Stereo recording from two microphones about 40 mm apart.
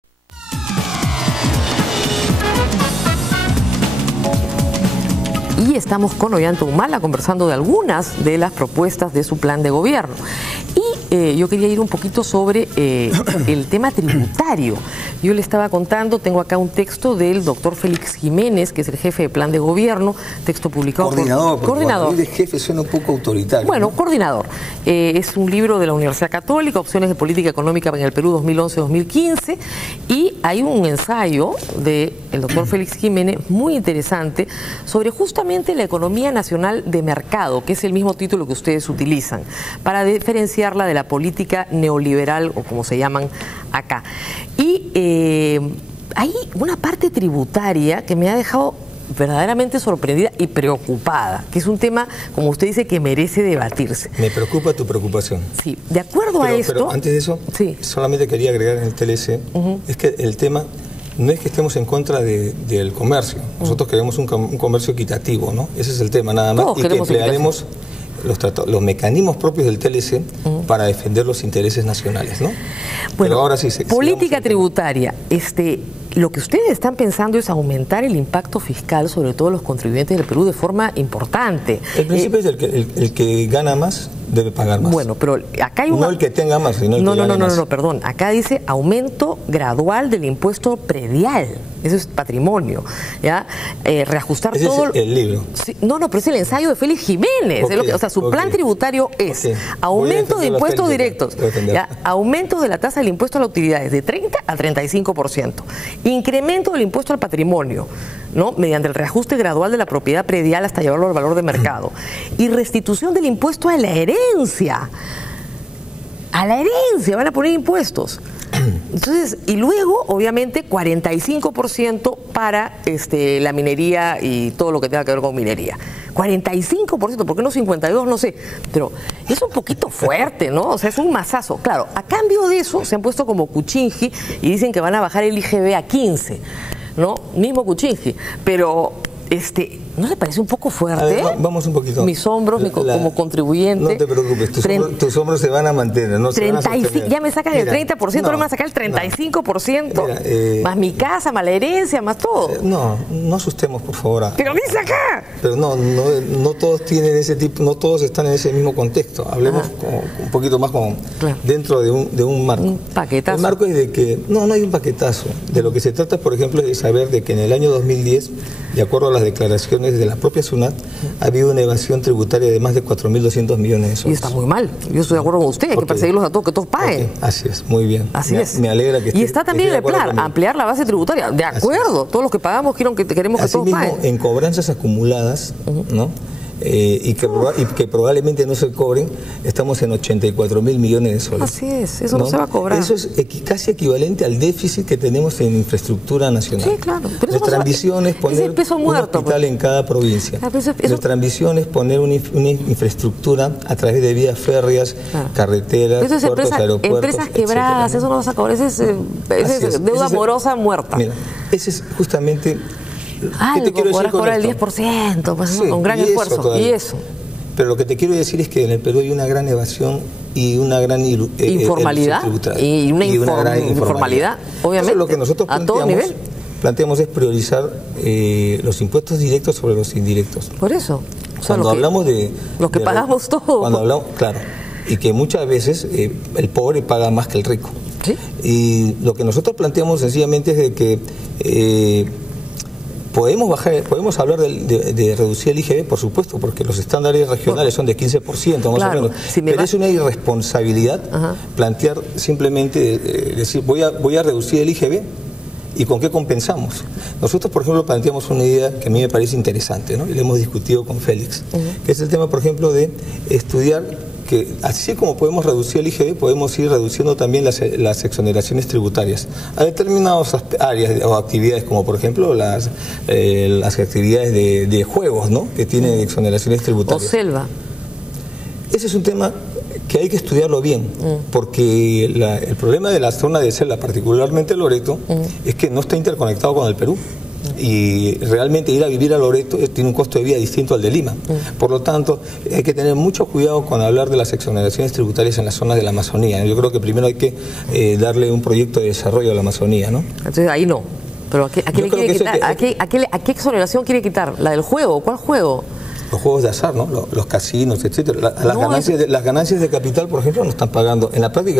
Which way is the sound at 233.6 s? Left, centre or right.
Centre.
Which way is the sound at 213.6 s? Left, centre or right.
Centre.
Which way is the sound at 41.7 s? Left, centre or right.
Centre.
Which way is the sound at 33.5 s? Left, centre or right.
Right.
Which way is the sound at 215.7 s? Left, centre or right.
Centre.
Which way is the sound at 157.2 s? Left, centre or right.
Centre.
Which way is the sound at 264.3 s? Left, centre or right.
Centre.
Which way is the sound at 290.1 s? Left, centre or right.
Centre.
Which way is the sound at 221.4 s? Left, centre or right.
Centre.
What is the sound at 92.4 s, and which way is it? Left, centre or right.
Speech, right.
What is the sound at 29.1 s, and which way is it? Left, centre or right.
Speech, centre.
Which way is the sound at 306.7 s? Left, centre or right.
Centre.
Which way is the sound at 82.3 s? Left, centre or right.
Centre.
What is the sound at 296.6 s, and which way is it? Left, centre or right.
Speech, centre.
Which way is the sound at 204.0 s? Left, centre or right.
Centre.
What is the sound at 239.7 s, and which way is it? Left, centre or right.
Speech, centre.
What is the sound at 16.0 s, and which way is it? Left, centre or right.
Speech, centre.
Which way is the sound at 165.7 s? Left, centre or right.
Centre.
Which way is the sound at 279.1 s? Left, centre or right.
Centre.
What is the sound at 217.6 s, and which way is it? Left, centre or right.
Speech, centre.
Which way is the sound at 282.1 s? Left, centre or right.
Centre.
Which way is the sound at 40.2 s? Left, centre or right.
Centre.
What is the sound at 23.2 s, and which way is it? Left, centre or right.
Speech, centre.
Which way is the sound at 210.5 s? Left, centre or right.
Centre.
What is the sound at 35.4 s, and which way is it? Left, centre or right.
Speech, centre.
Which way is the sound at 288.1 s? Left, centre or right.
Centre.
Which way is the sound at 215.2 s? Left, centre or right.
Centre.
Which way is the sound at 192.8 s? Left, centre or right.
Centre.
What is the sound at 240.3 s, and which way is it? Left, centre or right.
Speech, centre.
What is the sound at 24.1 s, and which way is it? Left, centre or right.
Speech, centre.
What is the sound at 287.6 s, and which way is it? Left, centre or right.
Speech, centre.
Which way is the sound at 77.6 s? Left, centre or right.
Centre.